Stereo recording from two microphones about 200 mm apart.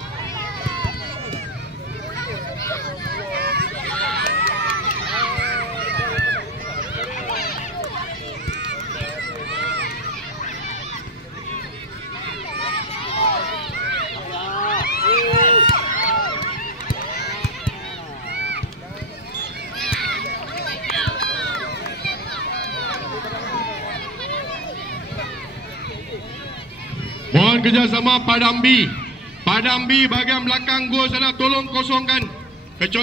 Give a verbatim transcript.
Mohon kerjasama Padambi. Padambi bahagian belakang gol sana tolong kosongkan. Kecuali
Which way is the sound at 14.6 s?
45° left (ahead or behind).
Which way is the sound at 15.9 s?
40° left (ahead or behind).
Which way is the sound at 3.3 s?
50° right (ahead or behind).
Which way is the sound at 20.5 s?
50° left (ahead or behind).